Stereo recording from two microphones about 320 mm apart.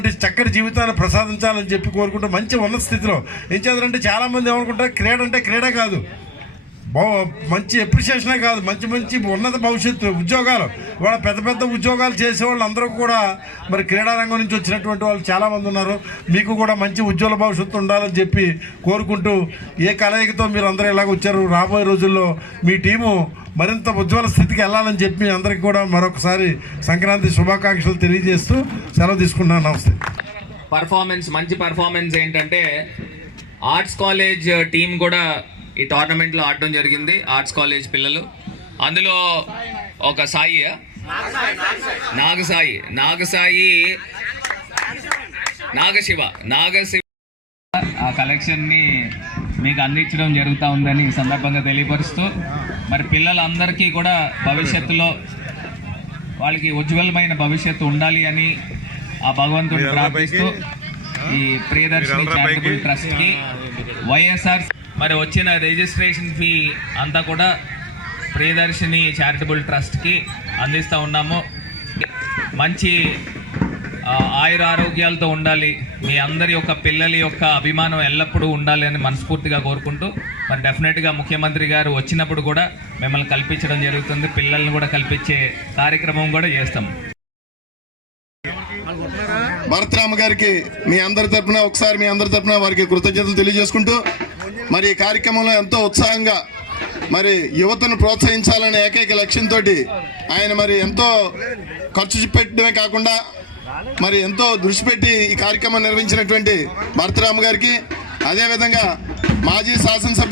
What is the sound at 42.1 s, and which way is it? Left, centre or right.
Speech, right.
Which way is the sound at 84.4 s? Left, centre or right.
Left.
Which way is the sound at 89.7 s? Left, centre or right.
Centre.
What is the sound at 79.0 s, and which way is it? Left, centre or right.
A man's voice, left.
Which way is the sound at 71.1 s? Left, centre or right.
Left.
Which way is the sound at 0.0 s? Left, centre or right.
Centre.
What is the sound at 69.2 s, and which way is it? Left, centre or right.
A man's voice, centre.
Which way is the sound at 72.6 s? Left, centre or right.
Left.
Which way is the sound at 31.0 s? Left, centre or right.
Left.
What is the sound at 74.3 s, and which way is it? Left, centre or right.
A man's voice, left.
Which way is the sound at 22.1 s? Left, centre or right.
Centre.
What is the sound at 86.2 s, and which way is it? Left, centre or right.
A man's voice, left.